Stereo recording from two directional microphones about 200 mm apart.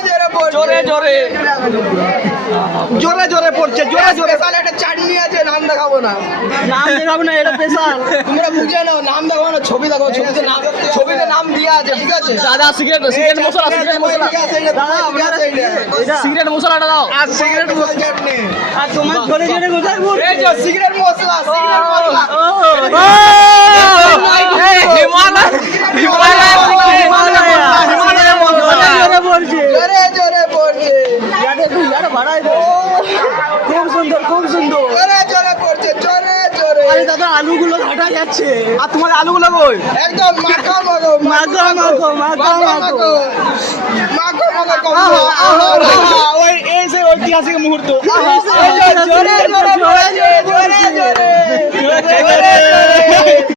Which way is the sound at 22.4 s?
10° right (ahead or behind).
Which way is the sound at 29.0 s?
10° right (ahead or behind).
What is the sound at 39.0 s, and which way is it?
Speech, 15° left (ahead or behind).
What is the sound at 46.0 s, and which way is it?
Speech, 30° left (ahead or behind).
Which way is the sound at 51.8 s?
30° left (ahead or behind).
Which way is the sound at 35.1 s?
40° left (ahead or behind).